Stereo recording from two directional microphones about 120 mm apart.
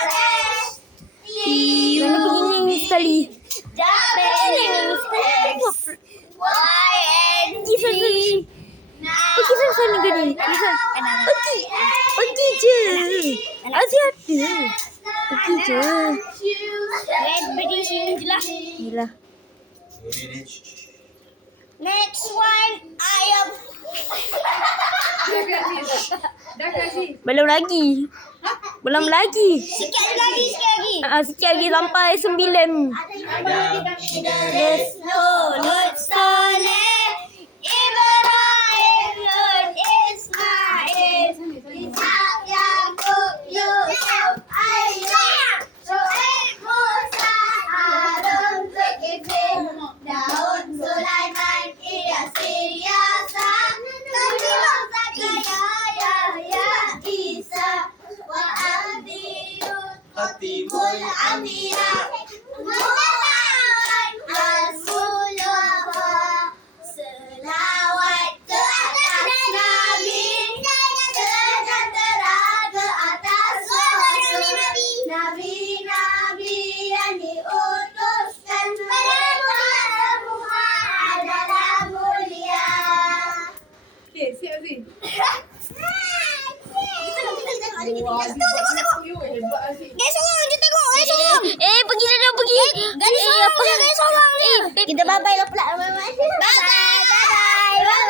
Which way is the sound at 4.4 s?
25° left (ahead or behind).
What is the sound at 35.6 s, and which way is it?
Child singing, 60° left (ahead or behind).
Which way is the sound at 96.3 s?
70° left (ahead or behind).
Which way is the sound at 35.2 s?
60° left (ahead or behind).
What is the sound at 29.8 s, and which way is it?
A child's voice, 55° left (ahead or behind).